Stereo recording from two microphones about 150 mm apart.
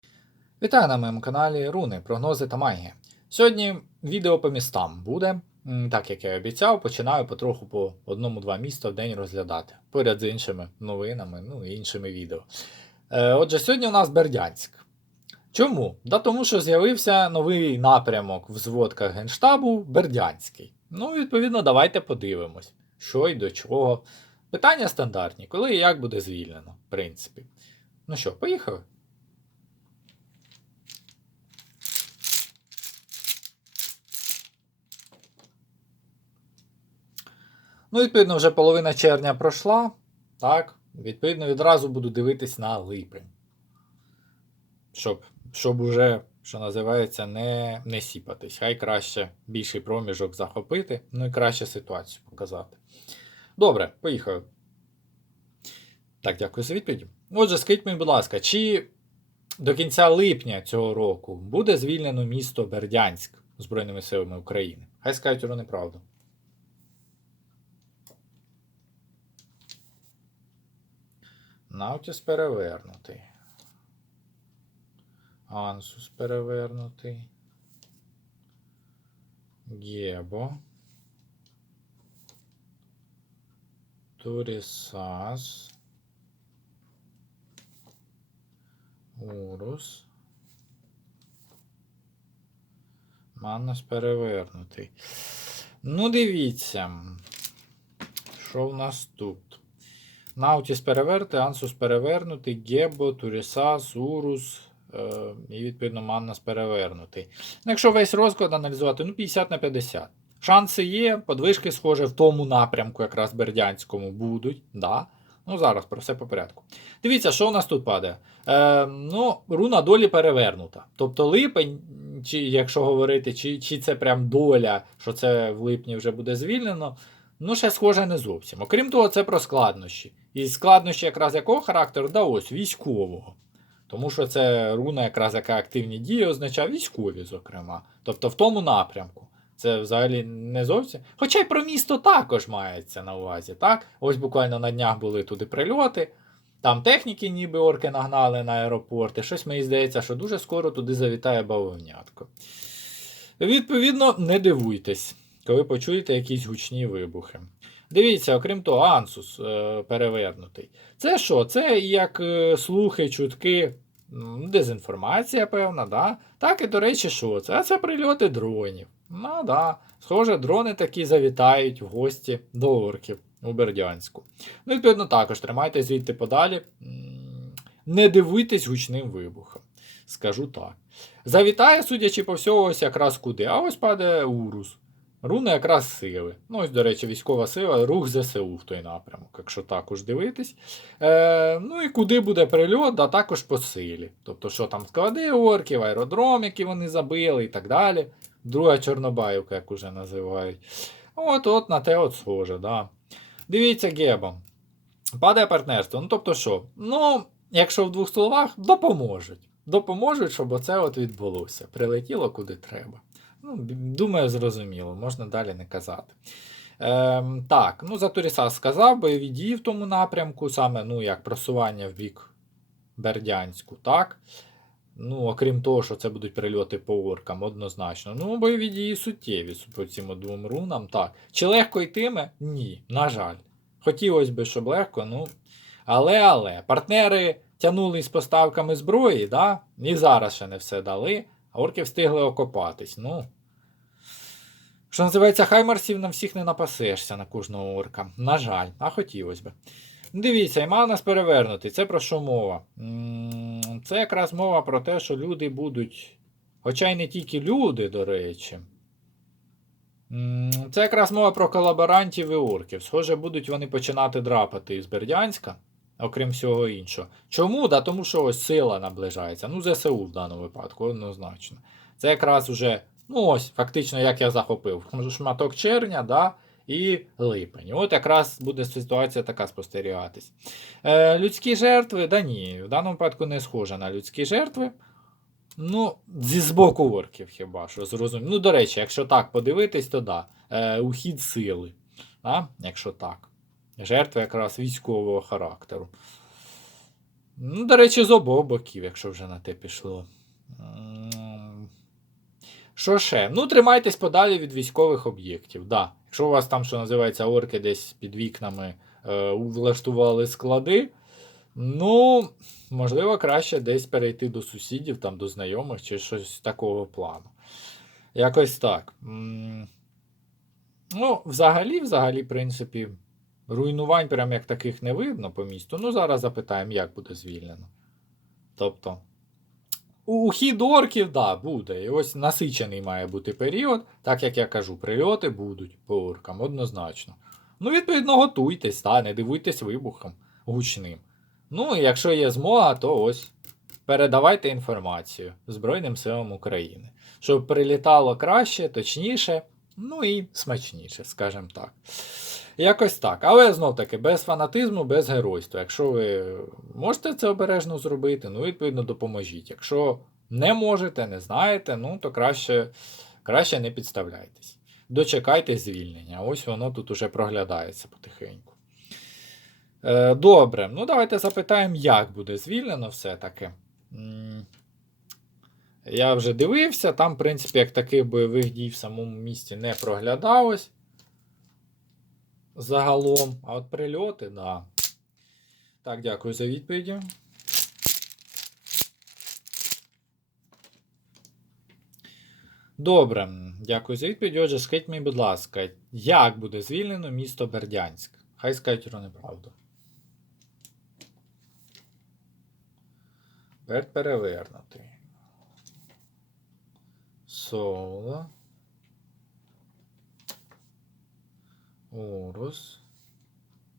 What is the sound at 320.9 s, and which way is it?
Speech, 45° right (ahead or behind).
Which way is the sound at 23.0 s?
35° right (ahead or behind).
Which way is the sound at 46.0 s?
45° right (ahead or behind).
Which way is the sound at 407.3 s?
35° right (ahead or behind).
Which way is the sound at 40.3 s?
35° right (ahead or behind).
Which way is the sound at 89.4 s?
35° right (ahead or behind).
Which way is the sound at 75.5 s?
35° right (ahead or behind).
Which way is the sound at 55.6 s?
40° right (ahead or behind).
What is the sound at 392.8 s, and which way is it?
Speech, 45° right (ahead or behind).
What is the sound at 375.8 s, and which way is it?
Speech, 45° right (ahead or behind).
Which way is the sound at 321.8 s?
45° right (ahead or behind).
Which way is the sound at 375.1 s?
45° right (ahead or behind).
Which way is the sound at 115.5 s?
45° right (ahead or behind).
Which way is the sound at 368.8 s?
50° right (ahead or behind).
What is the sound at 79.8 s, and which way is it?
Speech, 35° right (ahead or behind).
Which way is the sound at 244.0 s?
45° right (ahead or behind).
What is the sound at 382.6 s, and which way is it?
Speech, 45° right (ahead or behind).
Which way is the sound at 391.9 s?
50° right (ahead or behind).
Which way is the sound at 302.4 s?
40° right (ahead or behind).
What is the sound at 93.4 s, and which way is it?
Speech, 40° right (ahead or behind).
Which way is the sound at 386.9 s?
65° right (ahead or behind).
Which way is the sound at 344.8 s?
40° right (ahead or behind).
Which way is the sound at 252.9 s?
45° right (ahead or behind).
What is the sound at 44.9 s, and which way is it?
Speech, 45° right (ahead or behind).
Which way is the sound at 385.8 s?
35° right (ahead or behind).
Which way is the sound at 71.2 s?
35° right (ahead or behind).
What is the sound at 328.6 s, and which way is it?
Speech, 45° right (ahead or behind).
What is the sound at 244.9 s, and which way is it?
Speech, 45° right (ahead or behind).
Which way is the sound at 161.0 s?
45° right (ahead or behind).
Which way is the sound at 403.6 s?
35° right (ahead or behind).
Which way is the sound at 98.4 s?
65° right (ahead or behind).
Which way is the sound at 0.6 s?
30° right (ahead or behind).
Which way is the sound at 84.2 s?
35° right (ahead or behind).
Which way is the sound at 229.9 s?
45° right (ahead or behind).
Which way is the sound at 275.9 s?
30° right (ahead or behind).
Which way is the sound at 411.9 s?
35° right (ahead or behind).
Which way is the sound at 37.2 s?
45° right (ahead or behind).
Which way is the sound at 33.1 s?
90° right.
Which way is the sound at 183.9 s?
40° right (ahead or behind).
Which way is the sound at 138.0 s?
40° right (ahead or behind).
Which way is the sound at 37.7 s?
25° right (ahead or behind).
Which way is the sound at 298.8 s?
45° right (ahead or behind).